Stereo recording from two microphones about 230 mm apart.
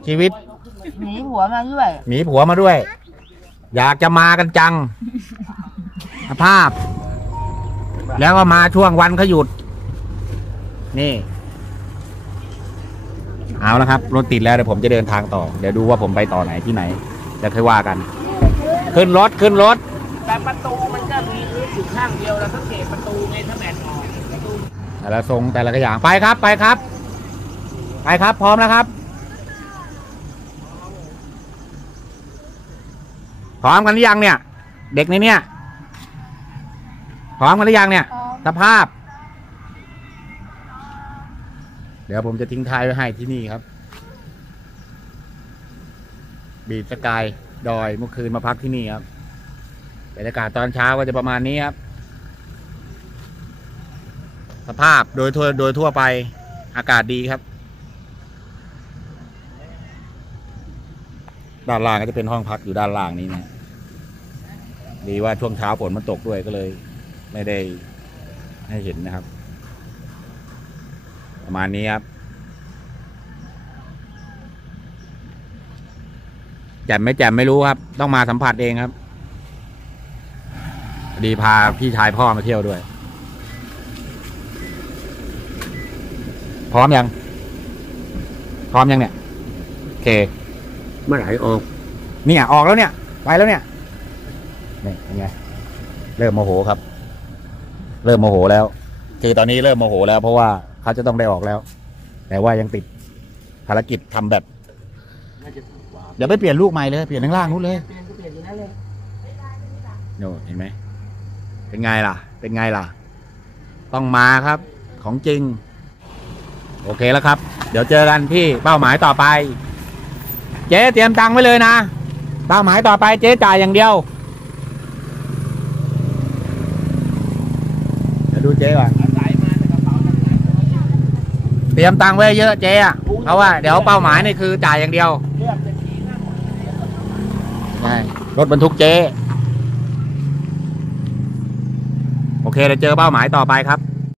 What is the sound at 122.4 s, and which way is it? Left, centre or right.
A man's voice, centre.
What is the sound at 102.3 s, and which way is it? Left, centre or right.
Speech, centre.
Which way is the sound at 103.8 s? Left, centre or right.
Left.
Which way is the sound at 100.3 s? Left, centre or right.
Centre.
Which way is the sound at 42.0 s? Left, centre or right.
Centre.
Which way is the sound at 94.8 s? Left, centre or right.
Centre.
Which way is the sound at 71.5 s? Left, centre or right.
Centre.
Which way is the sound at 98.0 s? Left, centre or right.
Centre.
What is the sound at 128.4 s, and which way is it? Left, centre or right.
Vehicle, centre.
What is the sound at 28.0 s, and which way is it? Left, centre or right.
Speech, centre.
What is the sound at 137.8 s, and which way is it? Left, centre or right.
Vehicle, centre.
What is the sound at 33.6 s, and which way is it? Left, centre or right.
Speech, centre.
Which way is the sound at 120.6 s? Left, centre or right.
Centre.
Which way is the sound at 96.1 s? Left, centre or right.
Centre.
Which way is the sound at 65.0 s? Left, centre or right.
Centre.